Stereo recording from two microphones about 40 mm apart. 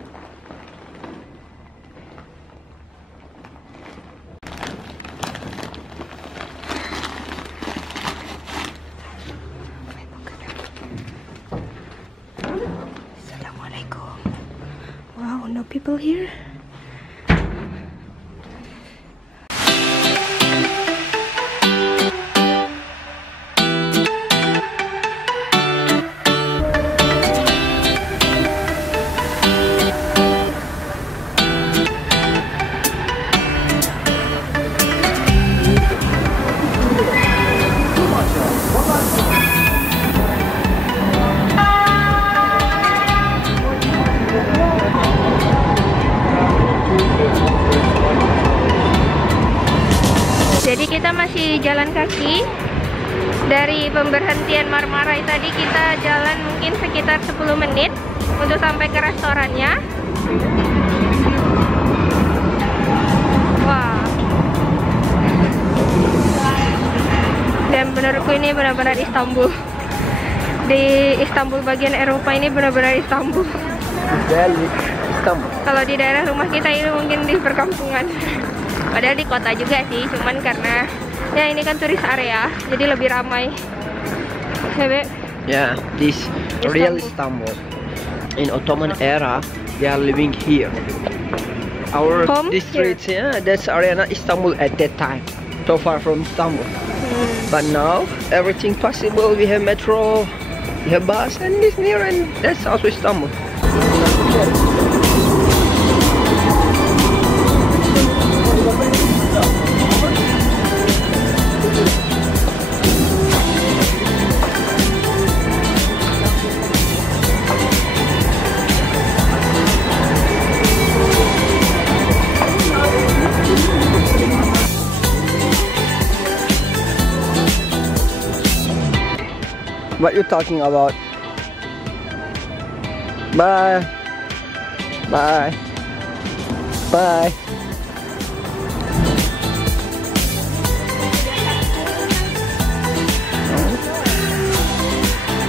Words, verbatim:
Assalamualaikum. Wow, no people here. Jadi kita masih jalan kaki. Dari pemberhentian Marmaray tadi kita jalan mungkin sekitar sepuluh menit untuk sampai ke restorannya. Wah. Dan menurutku ini benar-benar Istanbul. Di Istanbul bagian Eropa ini benar-benar Istanbul. Istanbul. Kalau di daerah rumah kita itu mungkin di perkampungan. Padahal di kota juga sih, cuman karena ya ini kan turis area, jadi lebih ramai. Ya, yeah, this Istanbul. Real Istanbul. In Ottoman era, they are living here. Our Home district, here. Yeah, that's area not Istanbul at that time. So far from Istanbul. Hmm. But now everything possible. We have metro, we have bus, and this near, and that's also Istanbul. What you talking about? Bye. Bye. Bye.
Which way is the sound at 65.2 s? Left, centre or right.
Centre.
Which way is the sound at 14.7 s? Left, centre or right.
Centre.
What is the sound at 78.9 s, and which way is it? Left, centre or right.
Speech, centre.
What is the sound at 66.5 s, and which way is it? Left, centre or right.
Music, centre.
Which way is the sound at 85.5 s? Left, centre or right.
Centre.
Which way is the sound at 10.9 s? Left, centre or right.
Centre.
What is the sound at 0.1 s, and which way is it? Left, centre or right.
Run, left.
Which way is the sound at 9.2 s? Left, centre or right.
Centre.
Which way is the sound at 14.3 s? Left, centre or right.
Left.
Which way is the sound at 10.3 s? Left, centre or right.
Left.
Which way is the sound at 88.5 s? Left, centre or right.
Centre.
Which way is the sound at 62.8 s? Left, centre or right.
Centre.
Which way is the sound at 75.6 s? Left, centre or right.
Centre.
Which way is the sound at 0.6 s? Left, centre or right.
Centre.